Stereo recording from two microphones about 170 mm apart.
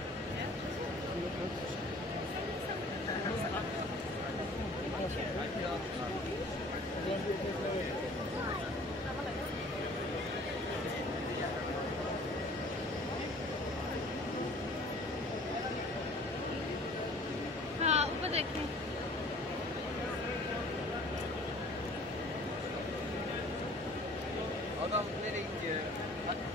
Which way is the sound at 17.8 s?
40° right (ahead or behind).